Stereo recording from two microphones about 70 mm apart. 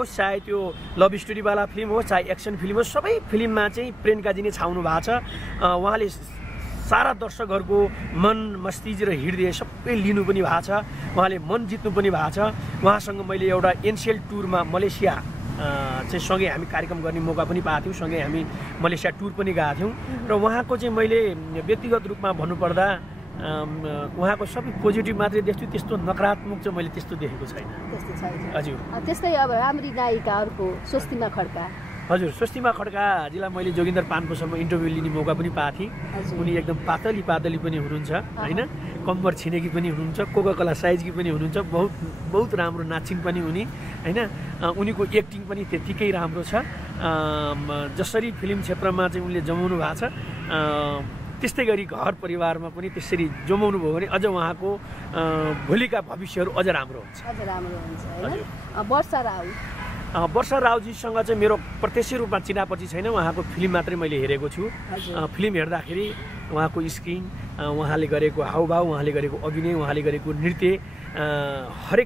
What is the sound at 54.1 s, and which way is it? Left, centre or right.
Speech, centre.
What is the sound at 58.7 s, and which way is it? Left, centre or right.
Speech, left.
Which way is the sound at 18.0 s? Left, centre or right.
Centre.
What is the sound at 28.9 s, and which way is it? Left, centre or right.
Speech, left.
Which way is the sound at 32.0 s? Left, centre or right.
Centre.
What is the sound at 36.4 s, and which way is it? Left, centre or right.
Speech, centre.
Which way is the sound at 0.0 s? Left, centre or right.
Centre.